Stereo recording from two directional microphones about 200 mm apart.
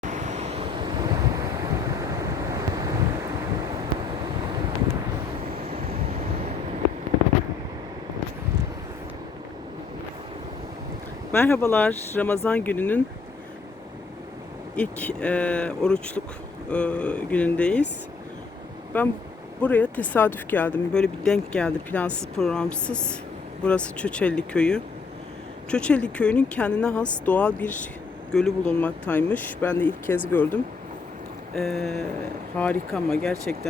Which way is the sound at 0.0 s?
35° right (ahead or behind).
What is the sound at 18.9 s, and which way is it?
Speech, 10° left (ahead or behind).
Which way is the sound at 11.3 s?
10° left (ahead or behind).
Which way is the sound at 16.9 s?
5° left (ahead or behind).